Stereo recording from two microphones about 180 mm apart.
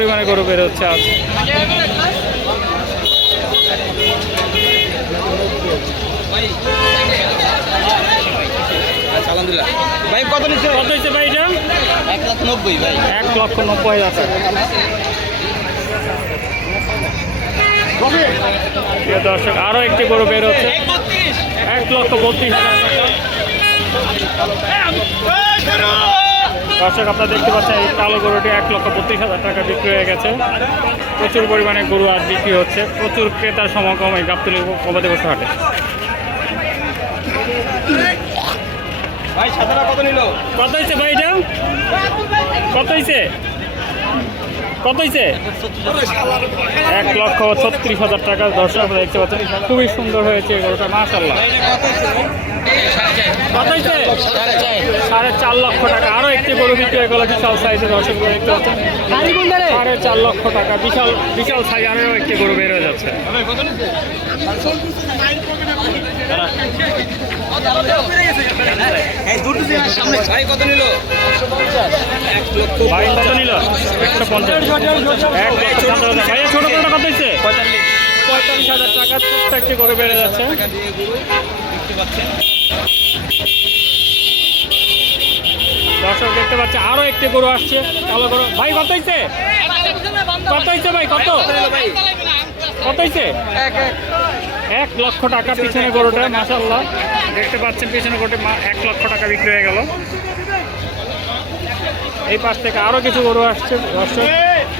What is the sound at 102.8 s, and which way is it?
Speech, 15° right (ahead or behind).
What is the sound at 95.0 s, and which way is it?
Speech, 20° right (ahead or behind).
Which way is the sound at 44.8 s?
45° right (ahead or behind).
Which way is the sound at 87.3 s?
20° right (ahead or behind).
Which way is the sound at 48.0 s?
25° right (ahead or behind).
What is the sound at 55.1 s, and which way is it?
Speech, 15° right (ahead or behind).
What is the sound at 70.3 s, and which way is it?
Speech, 70° right (ahead or behind).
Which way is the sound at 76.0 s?
60° right (ahead or behind).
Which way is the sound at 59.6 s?
25° right (ahead or behind).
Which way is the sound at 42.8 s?
55° right (ahead or behind).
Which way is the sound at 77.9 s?
80° right.